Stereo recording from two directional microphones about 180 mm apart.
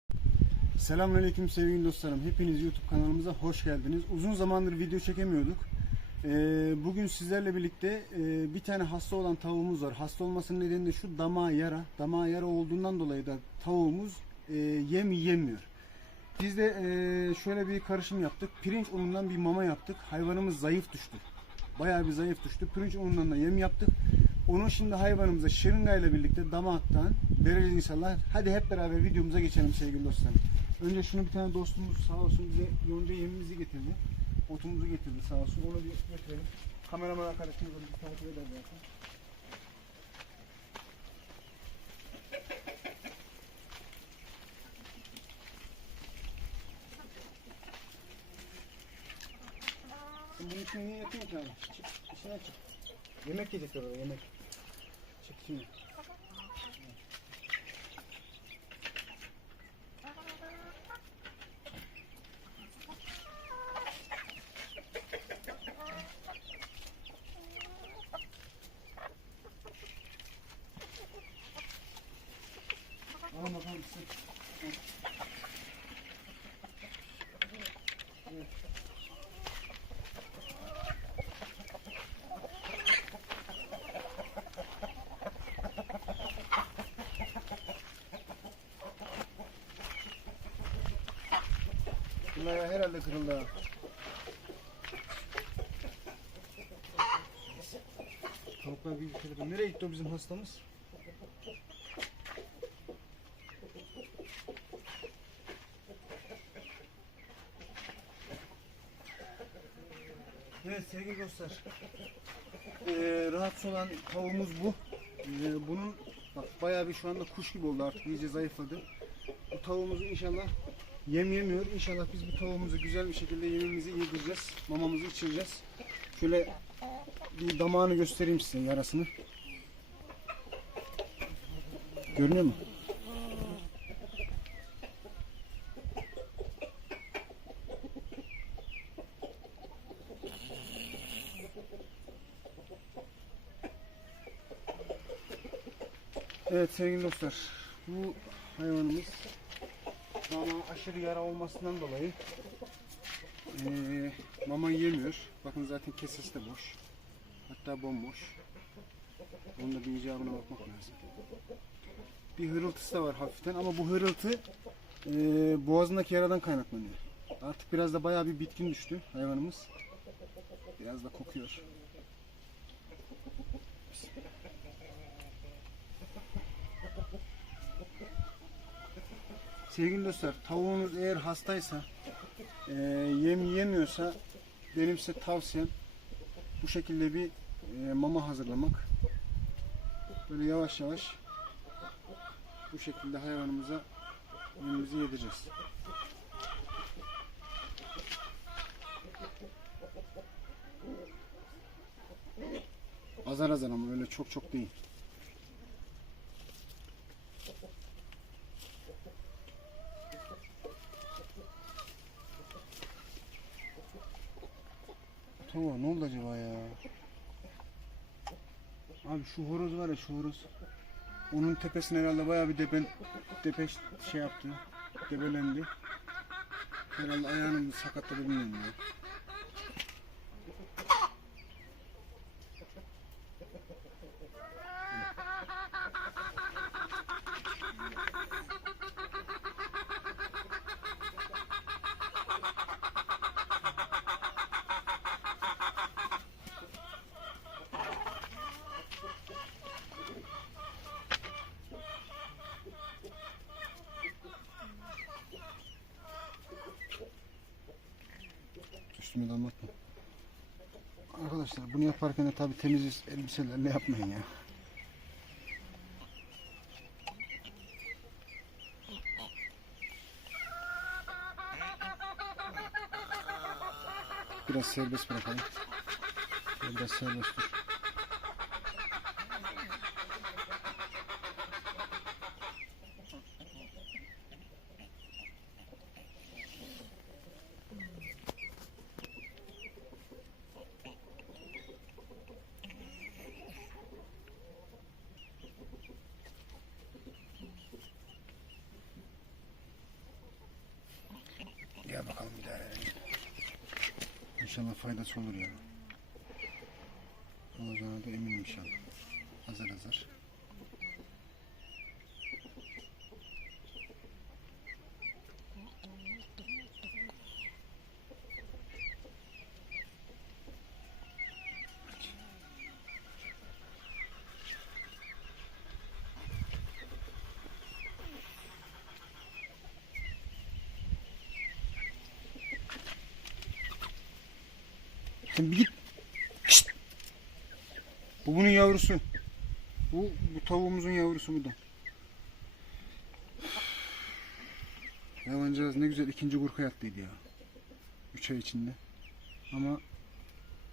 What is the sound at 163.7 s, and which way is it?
Speech, 20° right (ahead or behind).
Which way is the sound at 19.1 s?
20° right (ahead or behind).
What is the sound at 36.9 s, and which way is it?
Speech, 5° right (ahead or behind).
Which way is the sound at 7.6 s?
20° right (ahead or behind).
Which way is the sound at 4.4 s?
20° right (ahead or behind).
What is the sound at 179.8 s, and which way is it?
Speech, 10° right (ahead or behind).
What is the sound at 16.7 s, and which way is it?
Mantra, 5° right (ahead or behind).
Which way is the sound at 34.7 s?
20° right (ahead or behind).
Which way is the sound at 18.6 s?
25° right (ahead or behind).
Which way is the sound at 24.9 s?
10° right (ahead or behind).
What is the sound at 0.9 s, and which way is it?
Speech, 20° right (ahead or behind).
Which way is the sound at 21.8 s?
10° right (ahead or behind).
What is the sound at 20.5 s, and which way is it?
Speech, 25° right (ahead or behind).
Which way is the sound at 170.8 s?
25° right (ahead or behind).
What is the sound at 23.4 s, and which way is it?
Speech, 15° right (ahead or behind).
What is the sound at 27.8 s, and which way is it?
Speech, 10° right (ahead or behind).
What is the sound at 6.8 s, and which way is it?
Mantra, 15° right (ahead or behind).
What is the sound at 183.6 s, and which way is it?
Speech, 20° right (ahead or behind).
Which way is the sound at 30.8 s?
20° right (ahead or behind).